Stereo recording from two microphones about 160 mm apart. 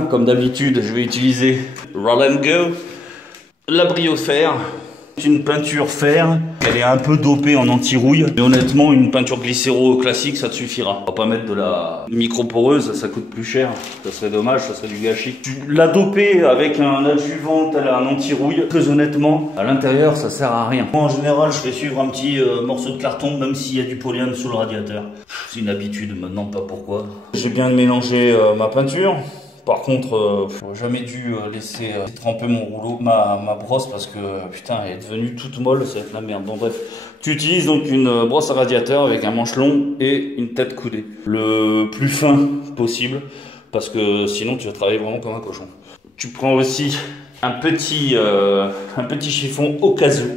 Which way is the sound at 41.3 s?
30° left (ahead or behind).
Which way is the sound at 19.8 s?
20° right (ahead or behind).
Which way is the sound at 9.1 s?
5° right (ahead or behind).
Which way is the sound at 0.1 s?
35° right (ahead or behind).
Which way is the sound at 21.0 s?
5° right (ahead or behind).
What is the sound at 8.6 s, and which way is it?
A man's voice, 25° right (ahead or behind).